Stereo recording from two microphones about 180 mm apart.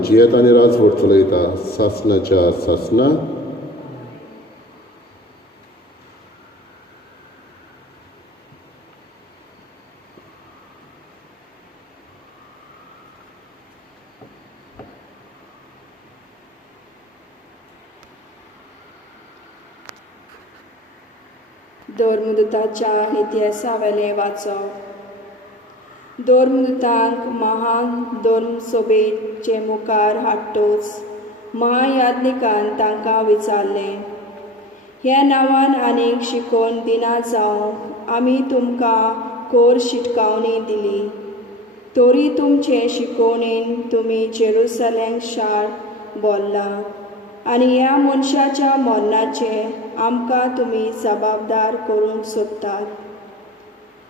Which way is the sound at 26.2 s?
45° left (ahead or behind).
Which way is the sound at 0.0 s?
60° left (ahead or behind).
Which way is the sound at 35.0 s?
45° left (ahead or behind).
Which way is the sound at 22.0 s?
45° left (ahead or behind).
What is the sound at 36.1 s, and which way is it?
Mantra, 45° left (ahead or behind).